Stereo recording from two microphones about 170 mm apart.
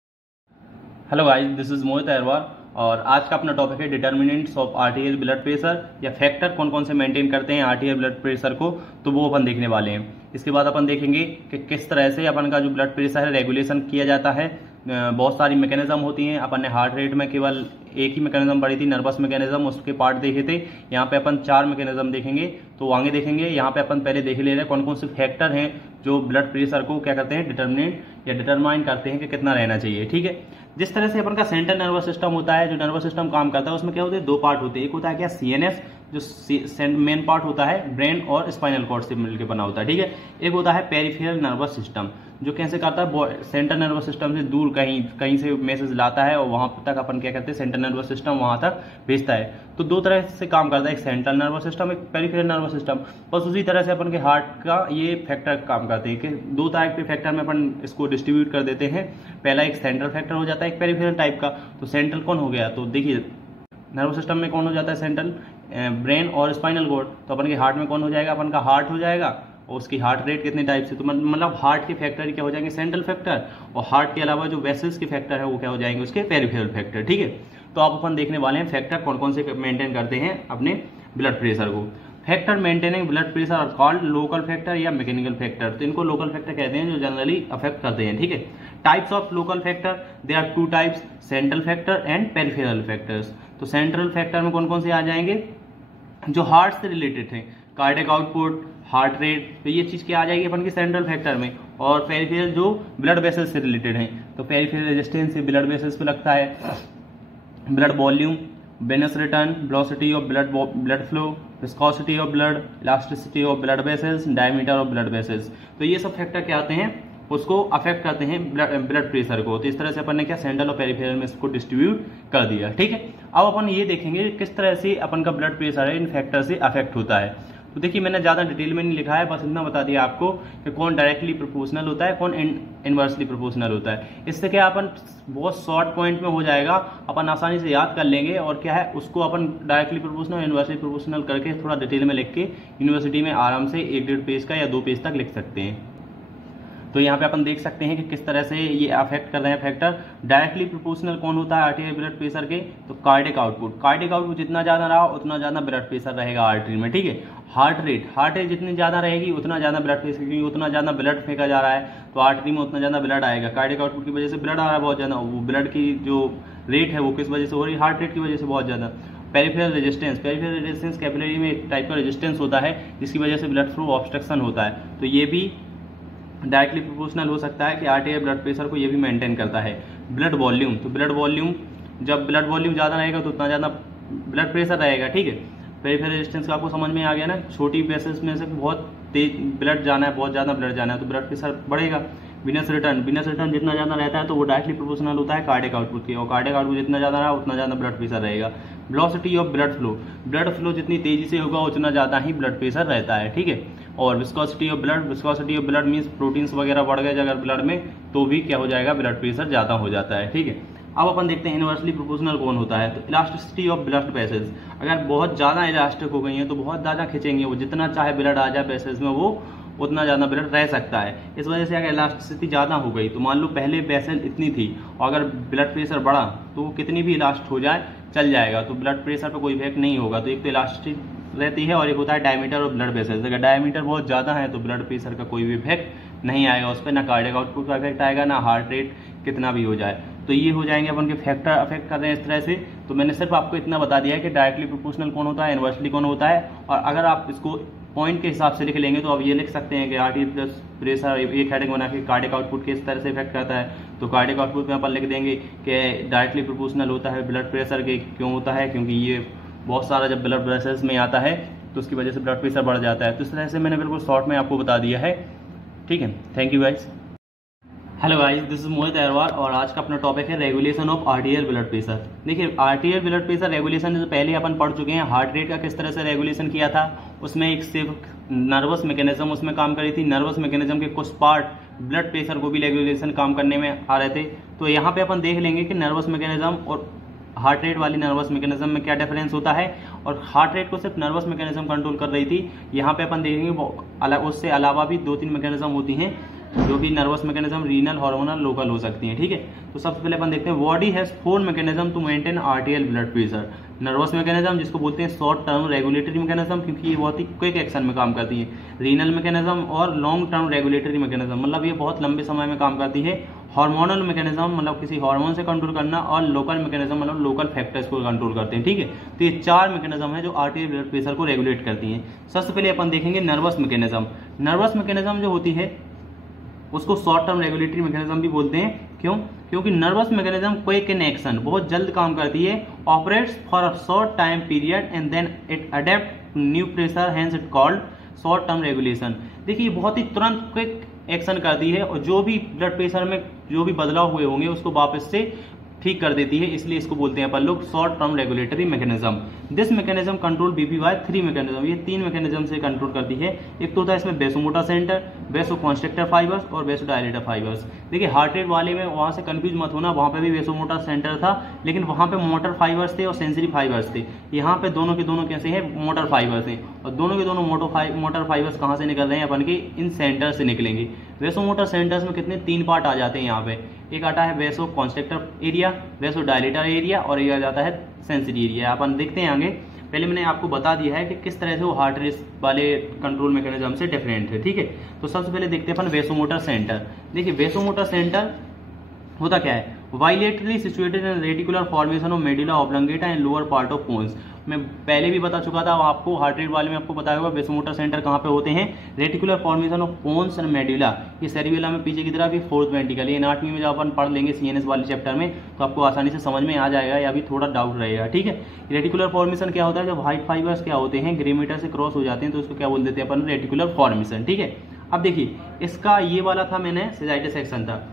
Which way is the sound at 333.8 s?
Centre (ahead or behind).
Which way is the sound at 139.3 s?
Centre (ahead or behind).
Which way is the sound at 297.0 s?
Centre (ahead or behind).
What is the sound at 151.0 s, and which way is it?
A man's voice, centre (ahead or behind).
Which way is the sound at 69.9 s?
Centre (ahead or behind).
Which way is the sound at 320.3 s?
15° right (ahead or behind).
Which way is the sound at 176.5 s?
10° right (ahead or behind).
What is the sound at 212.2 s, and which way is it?
A man's voice, centre (ahead or behind).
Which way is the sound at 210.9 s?
15° right (ahead or behind).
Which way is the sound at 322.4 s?
15° right (ahead or behind).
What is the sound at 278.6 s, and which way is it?
A man's voice, centre (ahead or behind).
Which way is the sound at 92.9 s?
Centre (ahead or behind).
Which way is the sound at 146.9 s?
15° right (ahead or behind).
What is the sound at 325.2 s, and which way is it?
A man's voice, 15° right (ahead or behind).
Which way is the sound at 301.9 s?
Centre (ahead or behind).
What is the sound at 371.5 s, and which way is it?
Speech, centre (ahead or behind).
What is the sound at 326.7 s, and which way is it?
A man's voice, 15° right (ahead or behind).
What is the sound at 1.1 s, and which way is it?
A man's voice, 15° right (ahead or behind).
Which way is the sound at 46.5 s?
5° right (ahead or behind).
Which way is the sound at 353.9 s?
Centre (ahead or behind).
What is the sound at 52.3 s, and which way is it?
Speech, 10° right (ahead or behind).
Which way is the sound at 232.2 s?
Centre (ahead or behind).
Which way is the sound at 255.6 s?
5° right (ahead or behind).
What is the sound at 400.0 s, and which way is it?
A man's voice, centre (ahead or behind).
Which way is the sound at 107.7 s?
15° right (ahead or behind).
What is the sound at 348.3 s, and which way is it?
A man's voice, 10° right (ahead or behind).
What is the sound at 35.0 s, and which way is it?
A man's voice, 15° right (ahead or behind).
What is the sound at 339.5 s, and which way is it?
A man's voice, 15° right (ahead or behind).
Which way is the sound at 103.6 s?
15° right (ahead or behind).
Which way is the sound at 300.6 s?
Centre (ahead or behind).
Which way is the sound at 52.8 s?
Centre (ahead or behind).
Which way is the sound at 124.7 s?
Centre (ahead or behind).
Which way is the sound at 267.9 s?
15° right (ahead or behind).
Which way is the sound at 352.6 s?
15° right (ahead or behind).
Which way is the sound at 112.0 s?
15° right (ahead or behind).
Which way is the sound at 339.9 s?
Centre (ahead or behind).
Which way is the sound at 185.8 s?
10° right (ahead or behind).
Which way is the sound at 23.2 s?
5° right (ahead or behind).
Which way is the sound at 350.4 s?
5° right (ahead or behind).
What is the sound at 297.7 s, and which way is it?
A man's voice, 15° right (ahead or behind).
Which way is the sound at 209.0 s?
Centre (ahead or behind).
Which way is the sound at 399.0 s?
15° right (ahead or behind).